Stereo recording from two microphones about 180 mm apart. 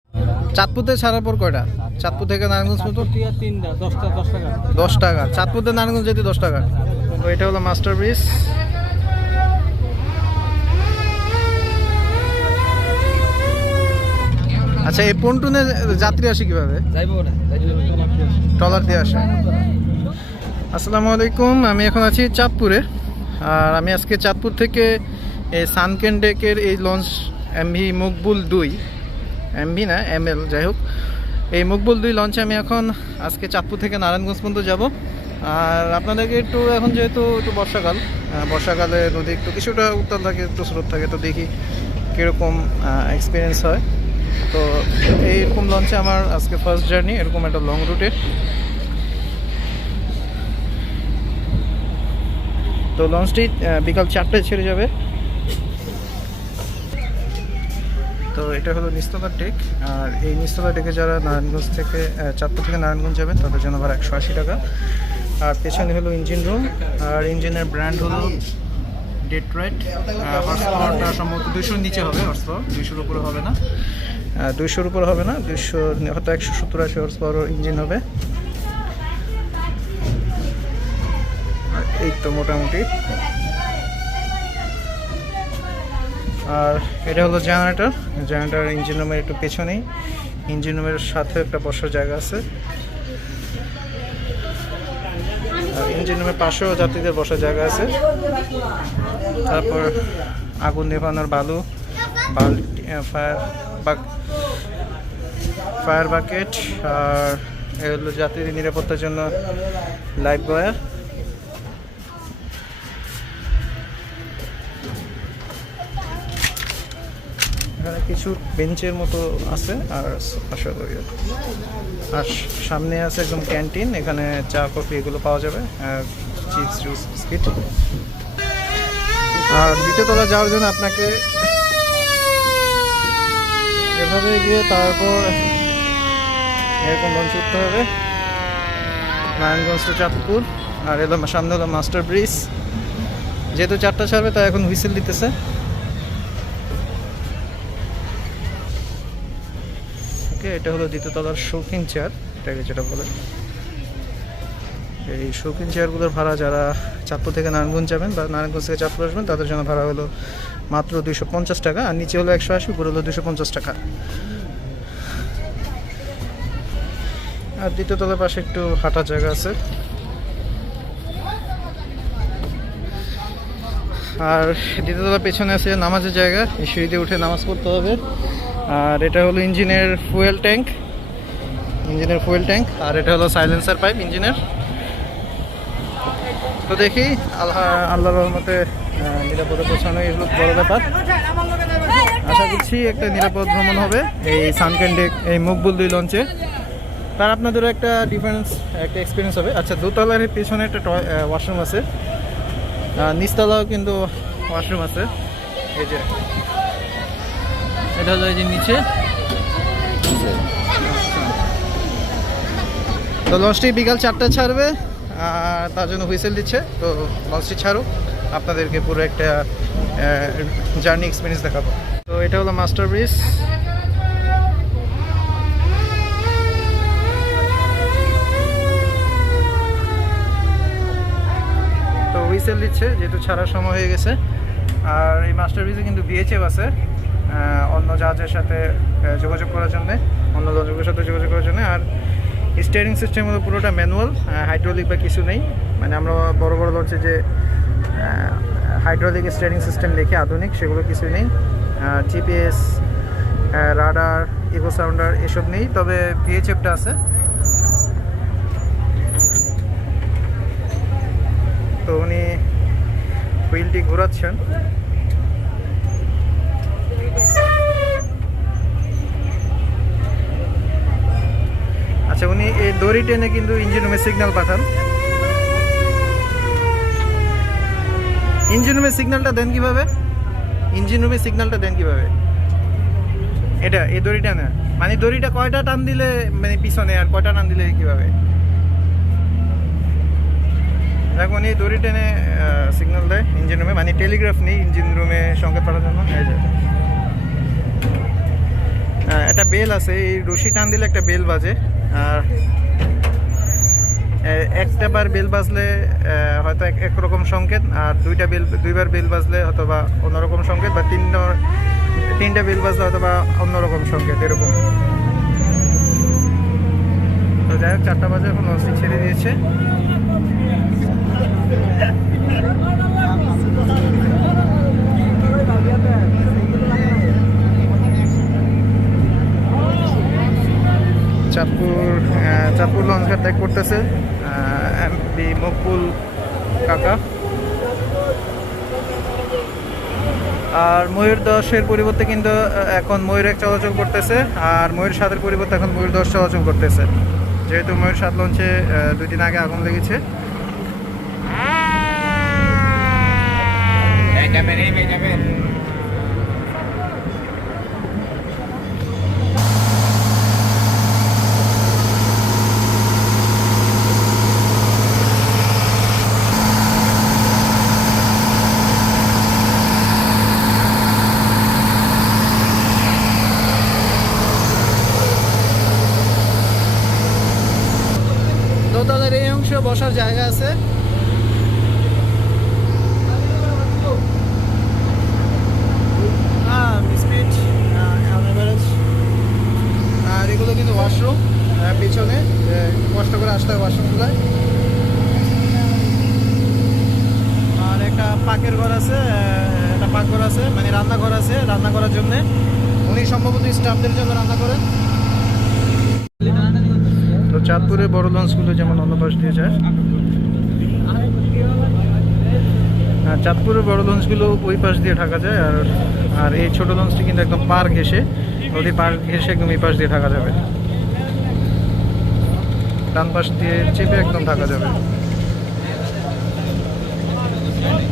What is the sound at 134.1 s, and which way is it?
Speech, 25° right (ahead or behind).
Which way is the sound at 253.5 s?
5° right (ahead or behind).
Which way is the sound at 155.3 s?
Centre (ahead or behind).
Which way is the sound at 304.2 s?
10° right (ahead or behind).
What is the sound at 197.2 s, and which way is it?
Speech, 5° right (ahead or behind).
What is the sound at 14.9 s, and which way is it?
Speech, 15° right (ahead or behind).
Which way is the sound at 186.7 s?
5° right (ahead or behind).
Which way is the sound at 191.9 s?
15° right (ahead or behind).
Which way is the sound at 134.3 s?
35° right (ahead or behind).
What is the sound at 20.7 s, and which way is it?
Speech, 5° right (ahead or behind).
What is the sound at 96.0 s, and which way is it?
Speech, 5° left (ahead or behind).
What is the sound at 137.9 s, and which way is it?
Siren, 30° right (ahead or behind).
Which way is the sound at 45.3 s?
10° left (ahead or behind).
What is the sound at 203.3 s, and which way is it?
Speech, 20° right (ahead or behind).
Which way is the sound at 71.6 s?
Centre (ahead or behind).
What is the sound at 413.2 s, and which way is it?
Speech, 5° right (ahead or behind).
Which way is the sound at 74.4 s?
Centre (ahead or behind).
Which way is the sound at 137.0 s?
40° right (ahead or behind).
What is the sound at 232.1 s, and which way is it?
Speech, 10° right (ahead or behind).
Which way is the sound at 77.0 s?
20° right (ahead or behind).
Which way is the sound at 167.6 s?
Centre (ahead or behind).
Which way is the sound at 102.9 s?
Centre (ahead or behind).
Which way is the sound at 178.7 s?
Centre (ahead or behind).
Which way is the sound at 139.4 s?
Centre (ahead or behind).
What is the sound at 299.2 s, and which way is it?
Speech, 5° right (ahead or behind).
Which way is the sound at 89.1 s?
10° left (ahead or behind).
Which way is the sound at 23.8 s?
5° right (ahead or behind).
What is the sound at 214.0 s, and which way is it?
Speech, 5° right (ahead or behind).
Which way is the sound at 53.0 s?
10° left (ahead or behind).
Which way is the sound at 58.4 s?
Centre (ahead or behind).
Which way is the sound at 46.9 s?
Centre (ahead or behind).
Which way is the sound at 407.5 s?
Centre (ahead or behind).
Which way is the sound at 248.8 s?
10° right (ahead or behind).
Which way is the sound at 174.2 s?
5° right (ahead or behind).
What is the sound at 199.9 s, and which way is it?
Speech, 5° right (ahead or behind).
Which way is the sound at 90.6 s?
Centre (ahead or behind).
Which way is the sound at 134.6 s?
60° right (ahead or behind).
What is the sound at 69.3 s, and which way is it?
Speech, 5° left (ahead or behind).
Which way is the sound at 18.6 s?
20° right (ahead or behind).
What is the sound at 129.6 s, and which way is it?
Speech, 5° right (ahead or behind).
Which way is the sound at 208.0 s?
10° right (ahead or behind).